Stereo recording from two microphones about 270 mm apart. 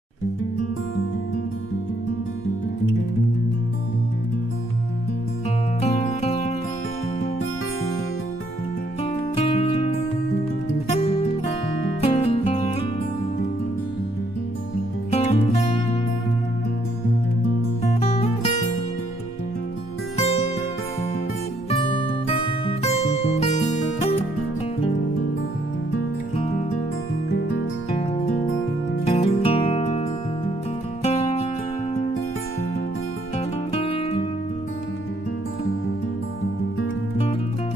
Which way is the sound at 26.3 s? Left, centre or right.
Left.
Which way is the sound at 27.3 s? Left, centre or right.
Left.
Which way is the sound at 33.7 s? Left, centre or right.
Left.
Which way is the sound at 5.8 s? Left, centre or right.
Left.